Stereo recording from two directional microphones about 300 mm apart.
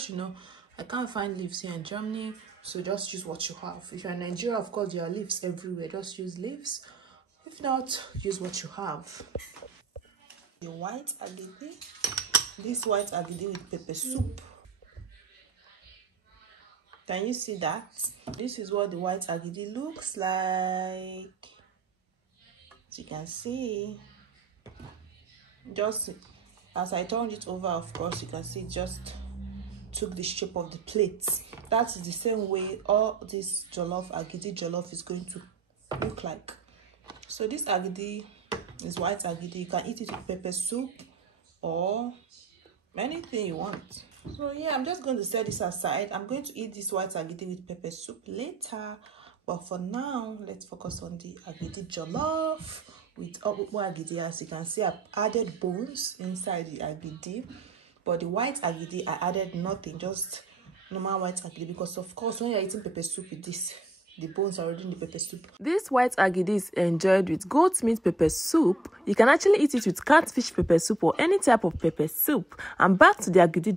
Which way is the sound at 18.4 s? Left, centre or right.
Centre.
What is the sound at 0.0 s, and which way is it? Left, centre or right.
Speech, centre.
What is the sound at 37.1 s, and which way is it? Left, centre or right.
Speech, right.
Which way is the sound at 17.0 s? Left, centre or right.
Centre.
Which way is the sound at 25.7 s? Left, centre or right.
Centre.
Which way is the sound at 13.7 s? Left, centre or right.
Right.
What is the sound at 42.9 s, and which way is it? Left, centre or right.
Speech, centre.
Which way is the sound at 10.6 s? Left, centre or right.
Centre.